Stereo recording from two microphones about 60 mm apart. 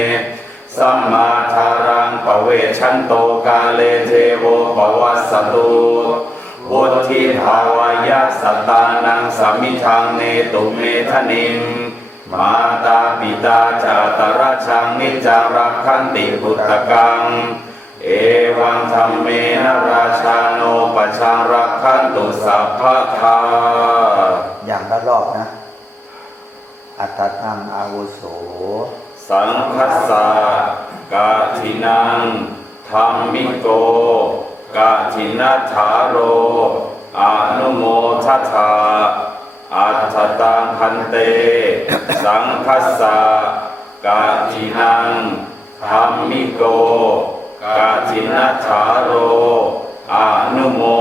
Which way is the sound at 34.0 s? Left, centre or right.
Centre.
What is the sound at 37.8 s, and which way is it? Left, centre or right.
Mantra, left.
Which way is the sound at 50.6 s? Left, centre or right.
Left.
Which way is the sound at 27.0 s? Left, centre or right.
Right.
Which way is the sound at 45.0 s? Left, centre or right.
Left.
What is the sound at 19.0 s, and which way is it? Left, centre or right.
Mantra, centre.